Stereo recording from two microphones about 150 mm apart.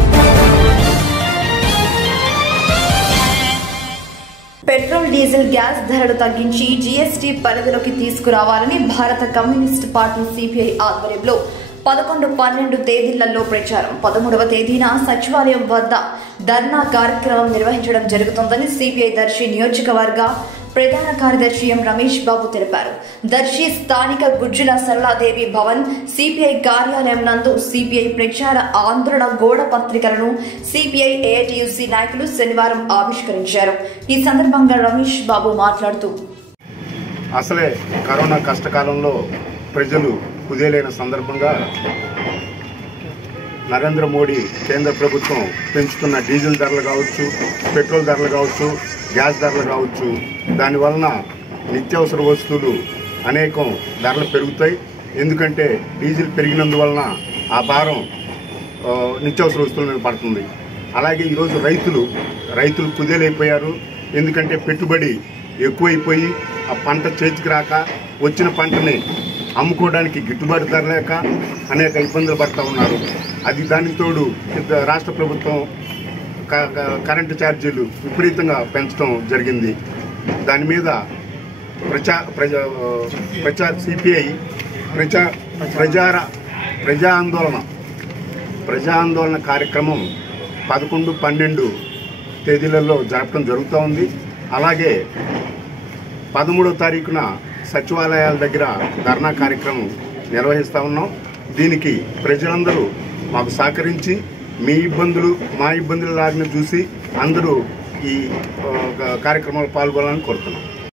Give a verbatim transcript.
Petrol diesel gas ధరలు తగ్గించి GST పరిధిలోకి తీసుకురావాలని భారత కమ్యూనిస్టు పార్టీ సిపిఐ ఆధ్వర్యంలో పదకొండు పన్నెండు తేదీలలో ప్రచారం పదమూడవ తేదీన సచివాలయం వద్ద ధర్నా కార్యక్రమం నిర్వహించడం జరుగుతోందని సిపిఐ దర్శి నియోజకవర్గ ప్రధాన కార్యదర్శి ఎం రమేష్ బాబు తెలిపారు. దర్శి స్థానిక గుజ్జుల సరళాదేవి భవన్ సిపిఐ కార్యాలయం నందు సిపిఐ ప్రచార ఆందోళన గోడ పత్రికలను సిపిఐ ఏఐటియుసి నాయకులు శనివారం ఆవిష్కరించారు. ఈ సందర్భంగా రమేష్ బాబు మాట్లాడుతూ అసలే కరోనా కష్టకాలంలో ప్రజలు కుదేలైన సందర్భంగా నరేంద్ర మోడీ కేంద్ర ప్రభుత్వం పెంచుతున్న డీజిల్ ధరలు కావచ్చు, పెట్రోల్ ధరలు కావచ్చు, గ్యాస్ ధరలు కావచ్చు, దానివలన నిత్యావసర వస్తువులు అనేకం ధరలు పెరుగుతాయి. ఎందుకంటే డీజిల్ పెరిగినందువలన ఆ భారం నిత్యావసర వస్తువుల మీద పడుతుంది. అలాగే ఈరోజు రైతులు రైతులు కుదేలైపోయారు. ఎందుకంటే పెట్టుబడి ఎక్కువైపోయి ఆ పంట చేతికి రాక వచ్చిన పంటని అమ్ముకోవడానికి గిట్టుబాటు ధర లేక అనేక ఇబ్బందులు పడుతూ ఉన్నారు. అది దానికి తోడు రాష్ట్ర ప్రభుత్వం కరెంటు ఛార్జీలు విపరీతంగా పెంచడం జరిగింది. దాని మీద ప్రచా ప్రజా ప్రచా సిపిఐ ప్రజా ప్రజార ప్రజా ఆందోళన ప్రజా ఆందోళన కార్యక్రమం పదకొండు పన్నెండు తేదీలలో జరపడం జరుగుతూ ఉంది. అలాగే పదమూడవ తారీఖున సచివాలయాల దగ్గర ధర్నా కార్యక్రమం నిర్వహిస్తూ ఉన్నాం. దీనికి ప్రజలందరూ మాకు సహకరించి మీ ఇబ్బందులు మా ఇబ్బందుల లాగిన చూసి అందరూ ఈ కార్యక్రమంలో పాల్గొనాలని కోరుతున్నాం.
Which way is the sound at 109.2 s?
20° left (ahead or behind).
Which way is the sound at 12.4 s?
25° right (ahead or behind).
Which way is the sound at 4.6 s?
20° right (ahead or behind).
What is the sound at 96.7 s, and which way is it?
A man's voice, 20° left (ahead or behind).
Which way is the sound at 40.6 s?
20° left (ahead or behind).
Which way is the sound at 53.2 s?
20° left (ahead or behind).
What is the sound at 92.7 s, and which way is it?
A man's voice, 5° left (ahead or behind).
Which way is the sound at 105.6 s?
15° left (ahead or behind).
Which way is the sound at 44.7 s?
35° left (ahead or behind).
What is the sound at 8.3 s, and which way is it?
A woman's voice, 25° right (ahead or behind).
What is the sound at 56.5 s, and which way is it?
A man's voice, 10° left (ahead or behind).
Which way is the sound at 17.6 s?
25° right (ahead or behind).